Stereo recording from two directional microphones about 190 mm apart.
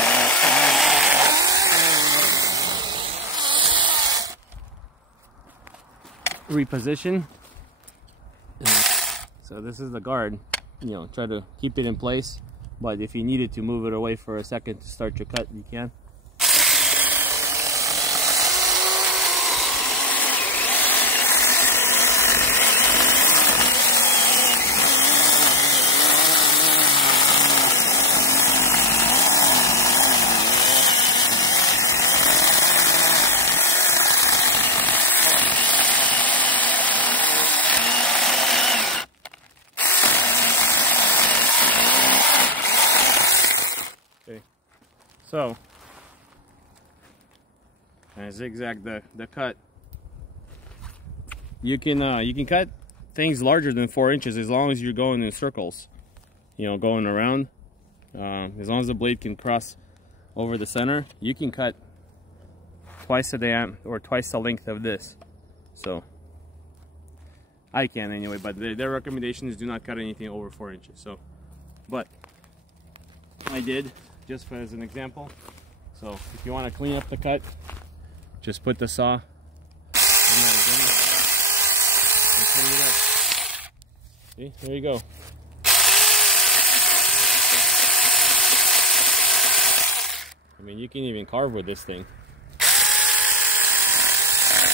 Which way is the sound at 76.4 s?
15° right (ahead or behind).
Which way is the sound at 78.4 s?
70° right (ahead or behind).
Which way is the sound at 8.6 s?
Centre (ahead or behind).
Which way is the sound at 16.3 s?
Centre (ahead or behind).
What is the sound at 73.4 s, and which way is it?
Speech, 5° right (ahead or behind).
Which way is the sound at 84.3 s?
40° right (ahead or behind).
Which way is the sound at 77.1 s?
40° right (ahead or behind).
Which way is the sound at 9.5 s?
15° right (ahead or behind).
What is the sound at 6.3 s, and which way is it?
Speech, 5° right (ahead or behind).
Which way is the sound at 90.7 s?
35° right (ahead or behind).